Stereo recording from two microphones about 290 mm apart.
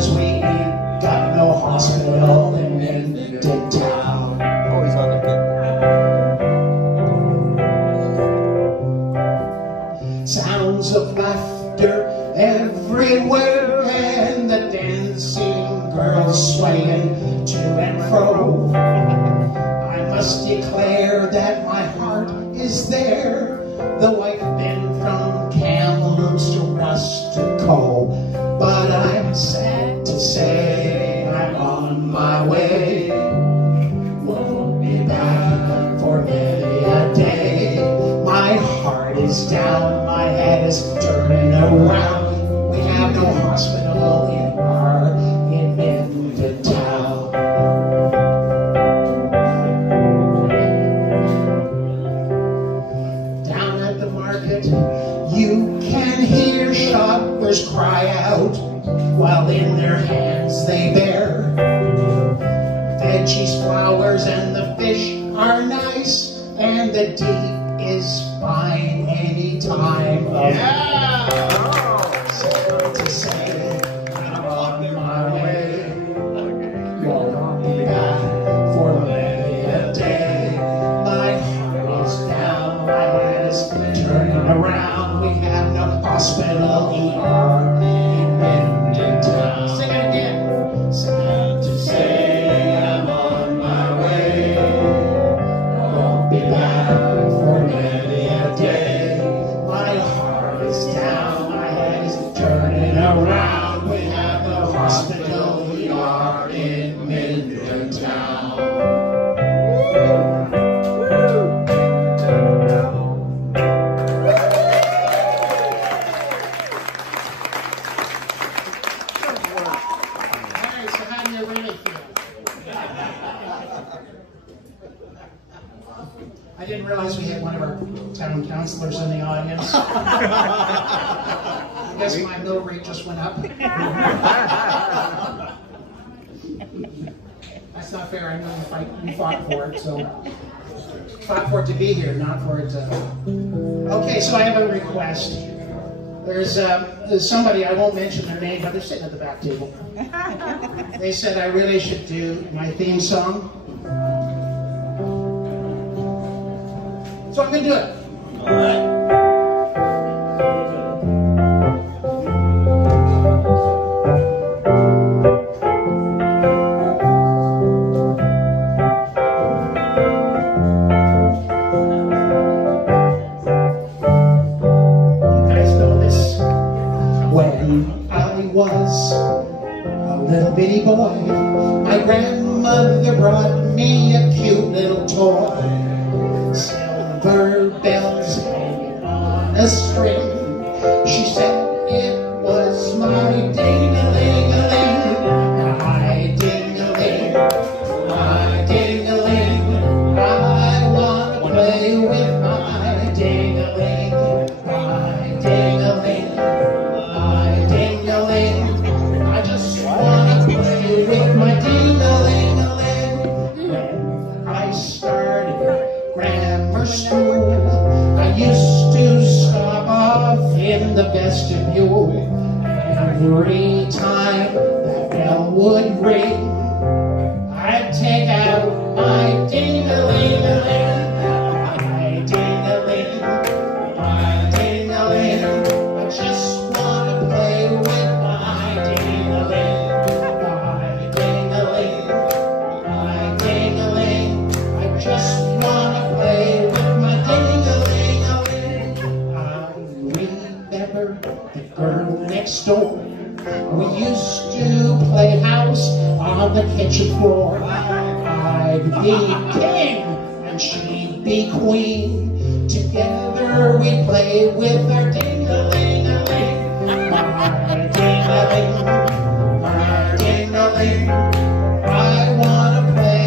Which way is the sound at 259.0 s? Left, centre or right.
Right.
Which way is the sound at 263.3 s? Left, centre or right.
Right.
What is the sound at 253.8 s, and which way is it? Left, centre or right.
Speech, right.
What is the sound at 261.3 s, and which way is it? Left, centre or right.
Speech, right.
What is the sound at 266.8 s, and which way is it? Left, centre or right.
Music, right.